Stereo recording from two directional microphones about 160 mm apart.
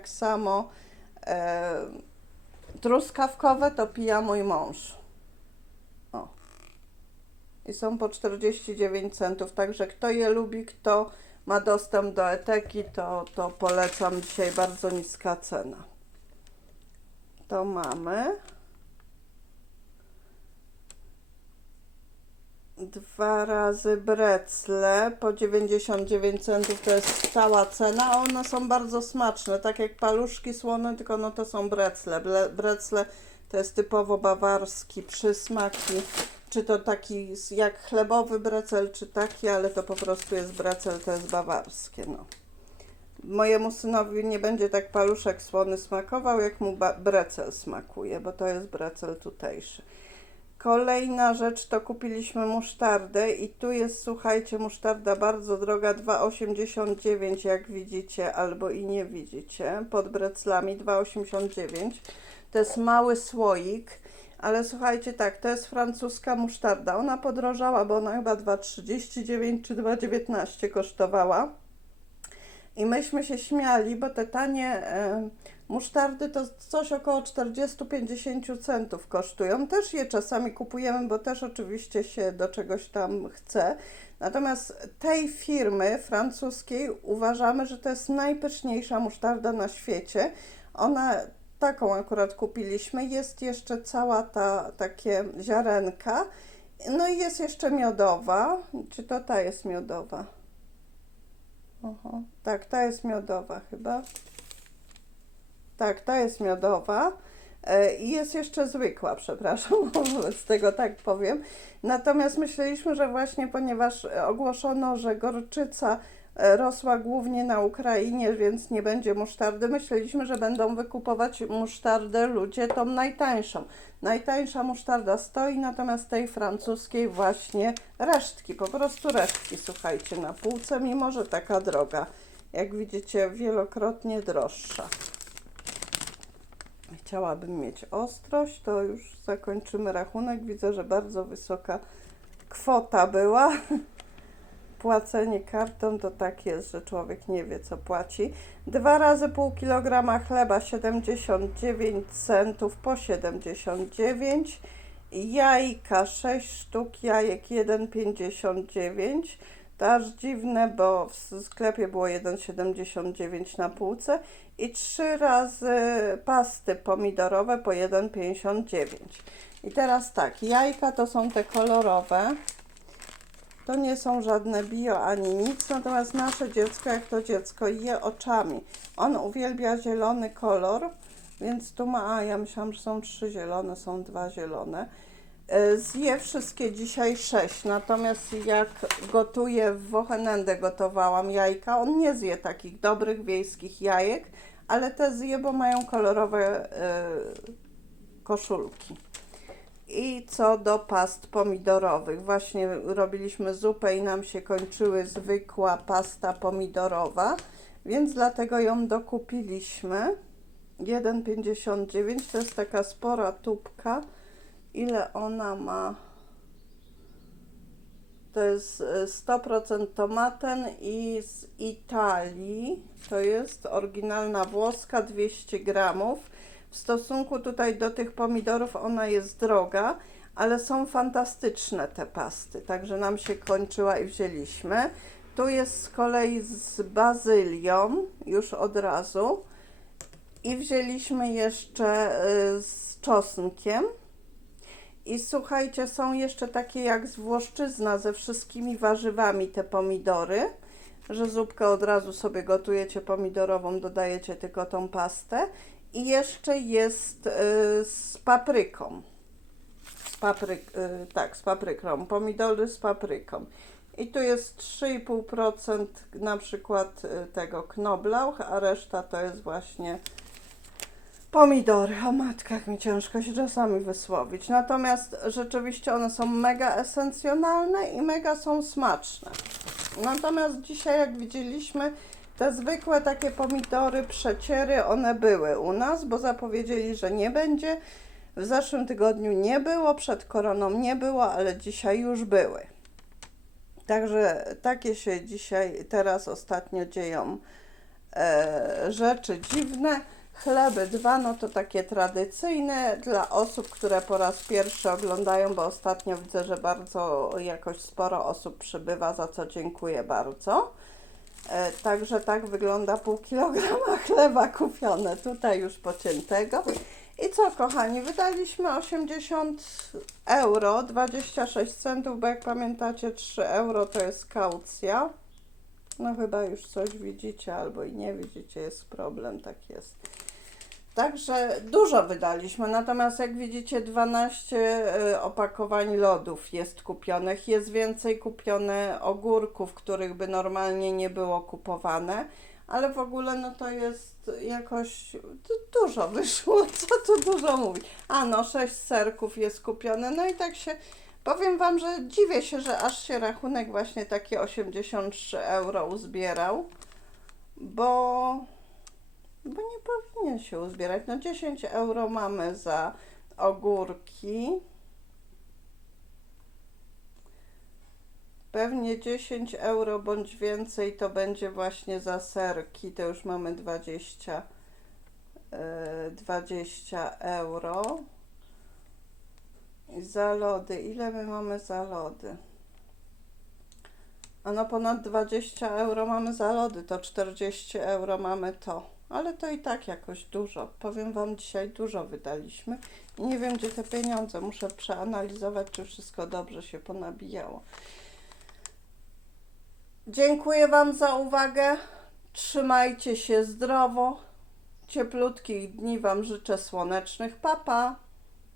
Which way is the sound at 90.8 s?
15° right (ahead or behind).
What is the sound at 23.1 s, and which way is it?
Speech, 10° right (ahead or behind).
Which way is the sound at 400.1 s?
10° right (ahead or behind).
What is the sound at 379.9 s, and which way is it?
Speech, 15° left (ahead or behind).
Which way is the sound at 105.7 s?
15° right (ahead or behind).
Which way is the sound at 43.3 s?
15° right (ahead or behind).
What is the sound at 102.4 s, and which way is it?
Speech, 15° right (ahead or behind).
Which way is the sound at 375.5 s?
15° left (ahead or behind).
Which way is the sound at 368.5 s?
10° left (ahead or behind).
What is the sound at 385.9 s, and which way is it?
Speech, 5° left (ahead or behind).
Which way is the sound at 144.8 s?
15° right (ahead or behind).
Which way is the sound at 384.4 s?
10° left (ahead or behind).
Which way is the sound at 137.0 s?
10° right (ahead or behind).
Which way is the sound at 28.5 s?
20° right (ahead or behind).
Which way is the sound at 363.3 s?
10° left (ahead or behind).